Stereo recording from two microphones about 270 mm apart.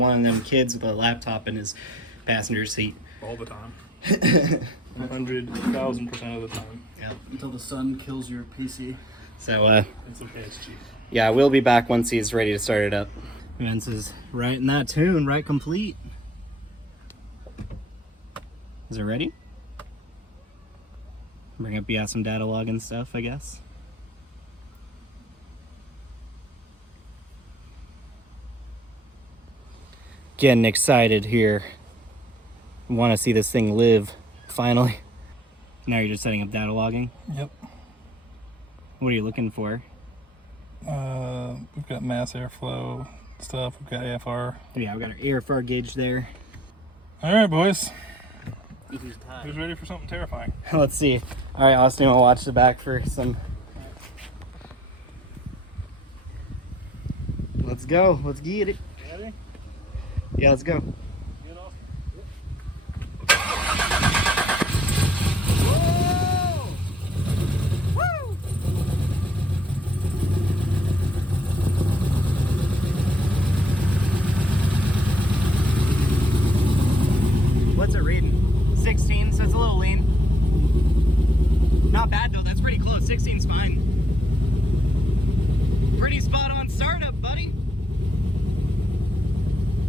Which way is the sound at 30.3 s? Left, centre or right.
Centre.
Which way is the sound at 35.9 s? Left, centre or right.
Right.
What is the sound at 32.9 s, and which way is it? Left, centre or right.
Speech, centre.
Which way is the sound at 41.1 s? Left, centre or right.
Centre.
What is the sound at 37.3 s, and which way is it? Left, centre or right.
Speech, centre.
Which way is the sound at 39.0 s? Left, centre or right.
Right.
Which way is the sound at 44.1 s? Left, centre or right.
Centre.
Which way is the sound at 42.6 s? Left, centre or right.
Centre.